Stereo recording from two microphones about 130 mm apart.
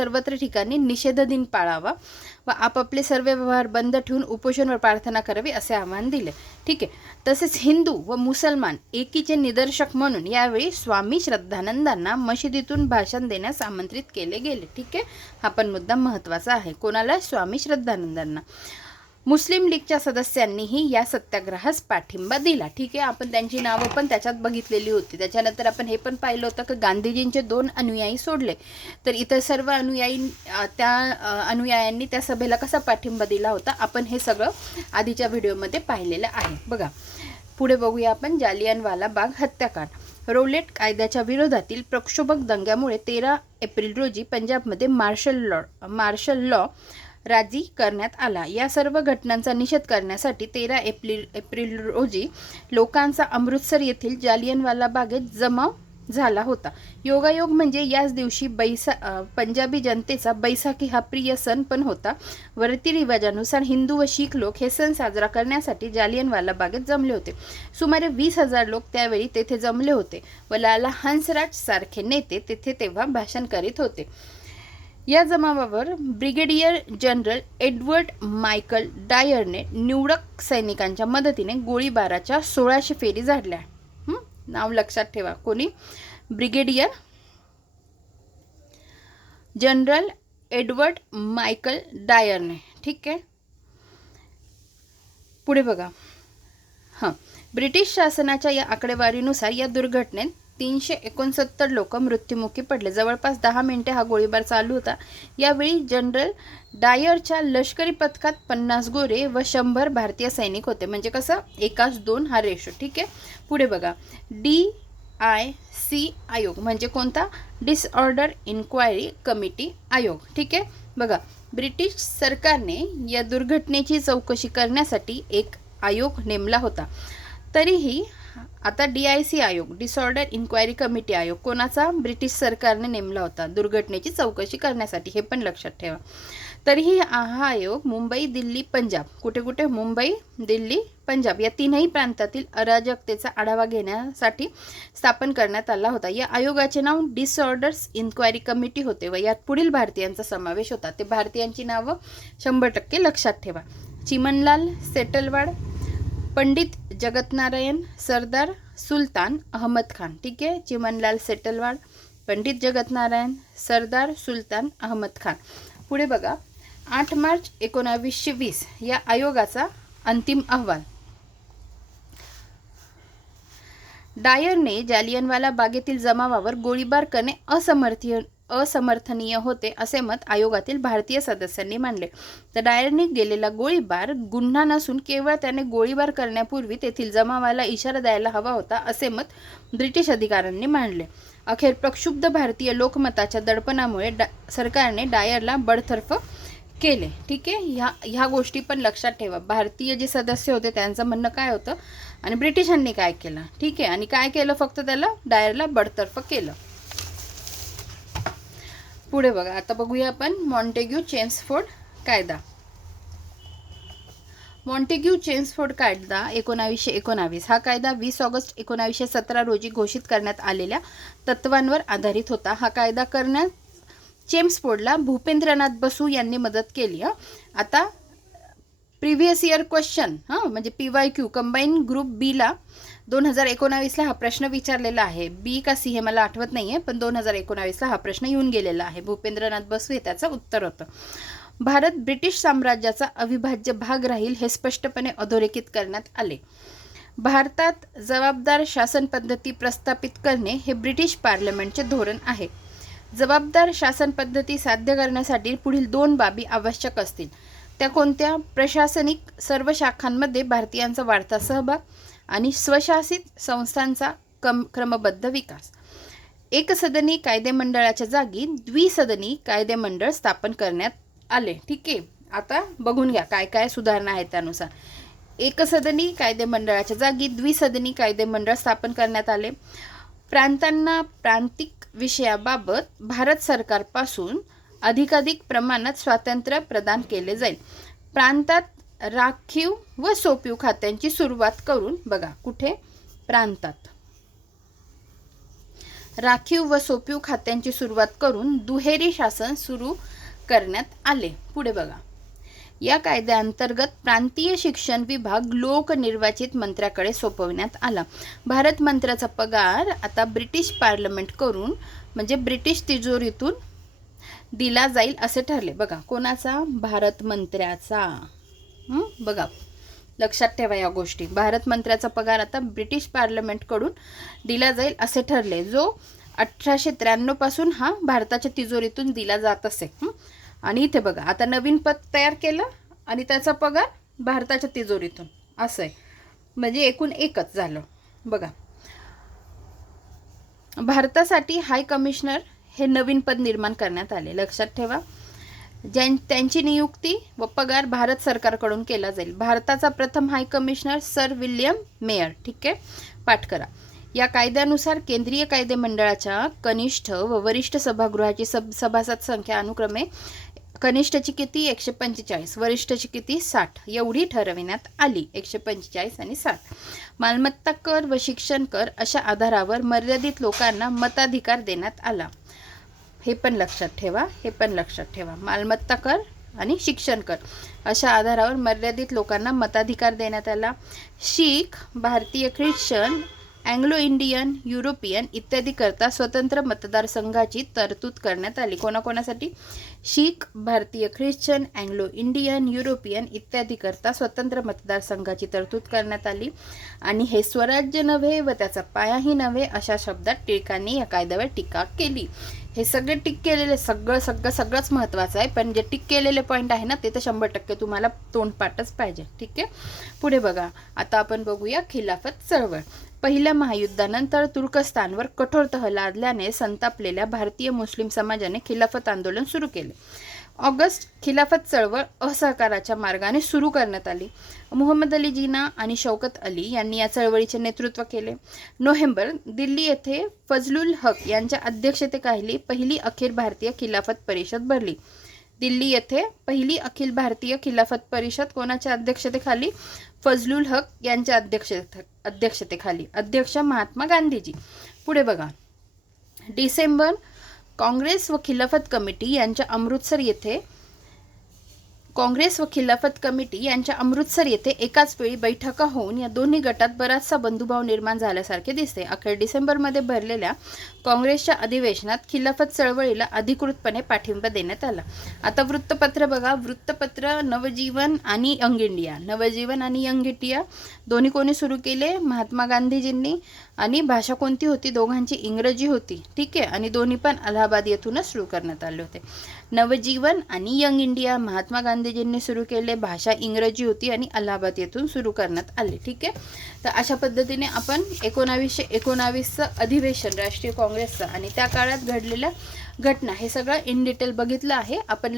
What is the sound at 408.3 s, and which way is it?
A woman's voice, 15° right (ahead or behind).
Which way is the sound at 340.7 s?
10° right (ahead or behind).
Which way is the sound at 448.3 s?
5° right (ahead or behind).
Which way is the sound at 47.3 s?
5° right (ahead or behind).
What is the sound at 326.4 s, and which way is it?
Speech, 5° left (ahead or behind).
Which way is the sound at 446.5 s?
Centre (ahead or behind).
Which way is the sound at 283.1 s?
Centre (ahead or behind).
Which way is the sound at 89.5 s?
10° right (ahead or behind).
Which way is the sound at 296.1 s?
5° right (ahead or behind).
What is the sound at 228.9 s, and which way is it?
A woman's voice, 5° right (ahead or behind).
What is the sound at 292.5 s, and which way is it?
A woman's voice, 30° right (ahead or behind).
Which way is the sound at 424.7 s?
10° right (ahead or behind).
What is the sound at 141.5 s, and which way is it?
Speech, centre (ahead or behind).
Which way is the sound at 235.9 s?
Centre (ahead or behind).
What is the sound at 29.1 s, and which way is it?
A woman's voice, 5° left (ahead or behind).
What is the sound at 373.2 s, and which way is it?
A woman's voice, 25° right (ahead or behind).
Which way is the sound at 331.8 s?
5° right (ahead or behind).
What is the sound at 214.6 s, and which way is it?
A woman's voice, 5° left (ahead or behind).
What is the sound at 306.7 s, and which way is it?
Speech, 5° right (ahead or behind).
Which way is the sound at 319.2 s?
5° right (ahead or behind).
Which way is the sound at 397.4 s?
35° right (ahead or behind).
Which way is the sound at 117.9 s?
10° right (ahead or behind).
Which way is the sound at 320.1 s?
10° left (ahead or behind).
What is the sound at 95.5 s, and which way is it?
A woman's voice, 5° right (ahead or behind).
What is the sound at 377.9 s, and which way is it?
A woman's voice, centre (ahead or behind).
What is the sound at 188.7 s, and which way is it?
A woman's voice, centre (ahead or behind).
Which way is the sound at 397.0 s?
15° right (ahead or behind).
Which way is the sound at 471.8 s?
5° right (ahead or behind).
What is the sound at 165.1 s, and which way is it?
A woman's voice, centre (ahead or behind).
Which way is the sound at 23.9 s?
5° left (ahead or behind).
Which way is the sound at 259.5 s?
Centre (ahead or behind).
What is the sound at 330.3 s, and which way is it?
Speech, 10° right (ahead or behind).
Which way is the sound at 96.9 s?
5° right (ahead or behind).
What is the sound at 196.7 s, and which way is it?
A woman's voice, 10° left (ahead or behind).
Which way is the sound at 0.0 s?
Centre (ahead or behind).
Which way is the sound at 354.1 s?
10° right (ahead or behind).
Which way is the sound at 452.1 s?
5° right (ahead or behind).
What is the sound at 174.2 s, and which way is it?
A woman's voice, centre (ahead or behind).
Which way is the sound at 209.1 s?
5° right (ahead or behind).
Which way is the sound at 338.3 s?
10° right (ahead or behind).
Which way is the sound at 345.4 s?
5° right (ahead or behind).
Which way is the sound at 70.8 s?
Centre (ahead or behind).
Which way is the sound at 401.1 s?
5° left (ahead or behind).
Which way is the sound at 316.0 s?
25° right (ahead or behind).